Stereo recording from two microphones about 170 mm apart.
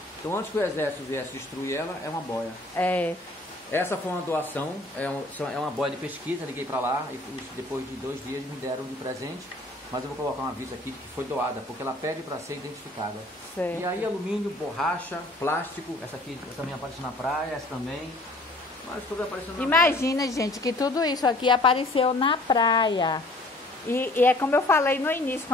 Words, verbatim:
Então, antes que o exército viesse destruir ela, é uma boia. É. Essa foi uma doação, é, um, é uma boia de pesquisa, liguei para lá e depois de dois dias me deram de presente, mas eu vou colocar um aviso aqui que foi doada, porque ela pede para ser identificada. Certo. E aí alumínio, borracha, plástico, essa aqui também aparece na praia, essa também, mas tudo apareceu na Imagina, praia. gente, que tudo isso aqui apareceu na praia. E, e é como eu falei no início,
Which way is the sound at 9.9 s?
20° right (ahead or behind).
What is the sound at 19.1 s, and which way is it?
A woman's voice, 10° left (ahead or behind).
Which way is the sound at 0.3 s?
15° left (ahead or behind).